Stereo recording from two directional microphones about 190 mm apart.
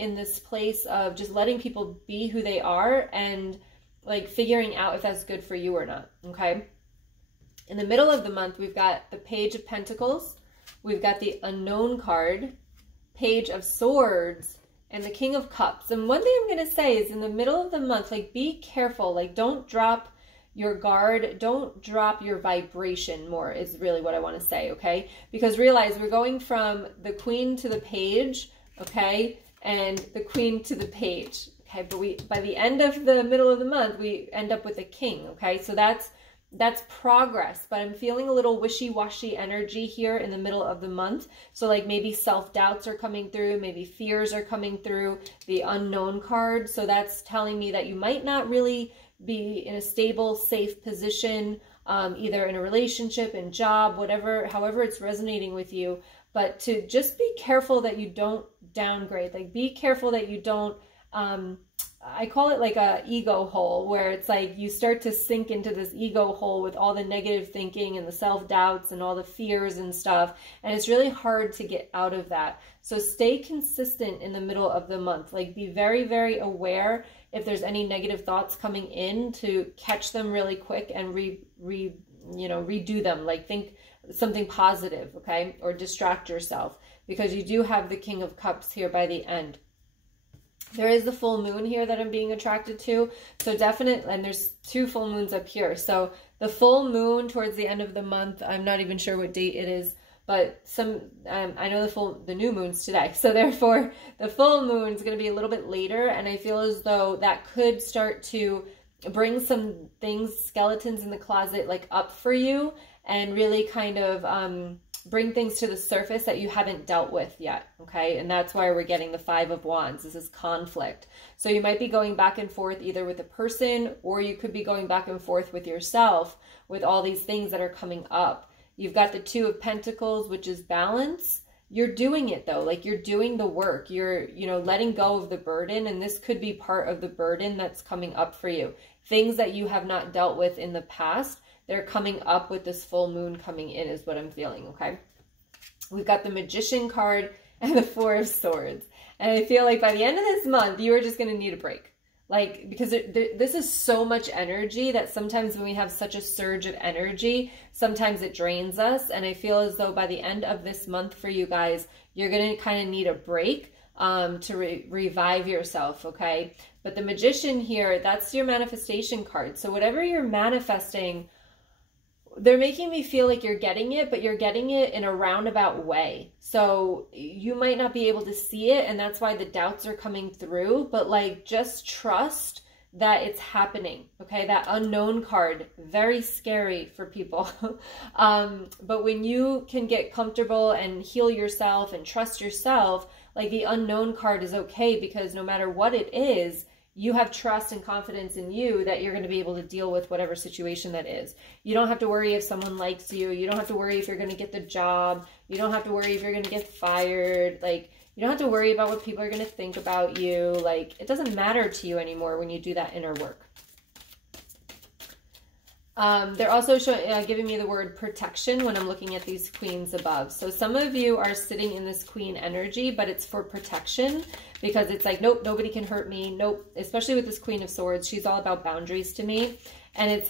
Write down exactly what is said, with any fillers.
in this place of just letting people be who they are and like figuring out if that's good for you or not, okay? In the middle of the month, we've got the Page of Pentacles, we've got the Unknown card, Page of Swords, and the King of Cups. And one thing I'm going to say is in the middle of the month, like be careful, like don't drop your guard, don't drop your vibration more is really what I want to say, okay? Because realize we're going from the Queen to the Page, okay? And the Queen to the Page, okay? But we, by the end of the middle of the month, we end up with a King, okay? So that's, that's progress, but I'm feeling a little wishy-washy energy here in the middle of the month. So like maybe self-doubts are coming through, maybe fears are coming through, the Unknown card. So that's telling me that you might not really be in a stable, safe position, um, either in a relationship, in job, whatever, however it's resonating with you, but to just be careful that you don't downgrade, like be careful that you don't, um, I call it like a ego hole, where it's like you start to sink into this ego hole with all the negative thinking and the self-doubts and all the fears and stuff. And it's really hard to get out of that. So stay consistent in the middle of the month, like be very, very aware if there's any negative thoughts coming in to catch them really quick and re, re, you know, redo them. Like think something positive, okay? Or distract yourself, because you do have the King of Cups here by the end. There is the full moon here that I'm being attracted to. So definite, and there's two full moons up here. So the full moon towards the end of the month, I'm not even sure what date it is, but some, um, I know the full, the new moon's today. So therefore the full moon is going to be a little bit later. And I feel as though that could start to bring some things, skeletons in the closet, like up for you, and really kind of, um, bring things to the surface that you haven't dealt with yet, okay? And that's why we're getting the Five of Wands. This is conflict. So you might be going back and forth either with a person, or you could be going back and forth with yourself with all these things that are coming up. You've got the Two of Pentacles, which is balance. You're doing it though, like you're doing the work. You're, you know, letting go of the burden, and this could be part of the burden that's coming up for you. Things that you have not dealt with in the past, they're coming up with this full moon coming in is what I'm feeling, okay? We've got the Magician card and the Four of Swords. And I feel like by the end of this month, you are just going to need a break. Like, because it, there, this is so much energy that sometimes when we have such a surge of energy, sometimes it drains us. And I feel as though by the end of this month for you guys, you're going to kind of need a break um, to re revive yourself, okay? But the Magician here, that's your manifestation card. So whatever you're manifesting, they're making me feel like you're getting it, but you're getting it in a roundabout way. So you might not be able to see it, and that's why the doubts are coming through, but like just trust that it's happening, okay? That Unknown card, very scary for people. um, but when you can get comfortable and heal yourself and trust yourself, like the Unknown card is okay, because no matter what it is, you have trust and confidence in you that you're going to be able to deal with whatever situation that is. You don't have to worry if someone likes you. You don't have to worry if you're going to get the job. You don't have to worry if you're going to get fired. Like, you don't have to worry about what people are going to think about you. Like, it doesn't matter to you anymore when you do that inner work. Um, they're also showing, uh, giving me the word protection when I'm looking at these queens above. So some of you are sitting in this queen energy, but it's for protection, because it's like, nope, nobody can hurt me. Nope. Especially with this Queen of Swords. She's all about boundaries to me. And it's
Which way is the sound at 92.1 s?
35° right (ahead or behind).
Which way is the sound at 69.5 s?
35° right (ahead or behind).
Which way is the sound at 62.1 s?
35° right (ahead or behind).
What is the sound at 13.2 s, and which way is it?
A woman's voice, 30° right (ahead or behind).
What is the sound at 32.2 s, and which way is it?
A woman's voice, 35° right (ahead or behind).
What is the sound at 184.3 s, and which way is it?
Speech, 35° right (ahead or behind).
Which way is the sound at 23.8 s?
35° right (ahead or behind).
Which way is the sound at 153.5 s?
25° right (ahead or behind).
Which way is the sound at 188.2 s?
35° right (ahead or behind).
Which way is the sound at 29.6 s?
35° right (ahead or behind).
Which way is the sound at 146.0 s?
35° right (ahead or behind).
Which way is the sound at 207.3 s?
35° right (ahead or behind).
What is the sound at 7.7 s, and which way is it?
A woman's voice, 30° right (ahead or behind).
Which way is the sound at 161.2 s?
35° right (ahead or behind).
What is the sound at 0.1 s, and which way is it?
A woman's voice, 35° right (ahead or behind).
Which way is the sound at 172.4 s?
40° right (ahead or behind).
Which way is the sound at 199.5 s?
35° right (ahead or behind).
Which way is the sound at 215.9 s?
35° right (ahead or behind).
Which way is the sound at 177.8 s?
35° right (ahead or behind).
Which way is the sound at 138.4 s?
35° right (ahead or behind).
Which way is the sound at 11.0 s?
35° right (ahead or behind).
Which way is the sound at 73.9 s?
35° right (ahead or behind).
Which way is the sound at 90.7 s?
35° right (ahead or behind).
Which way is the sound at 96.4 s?
35° right (ahead or behind).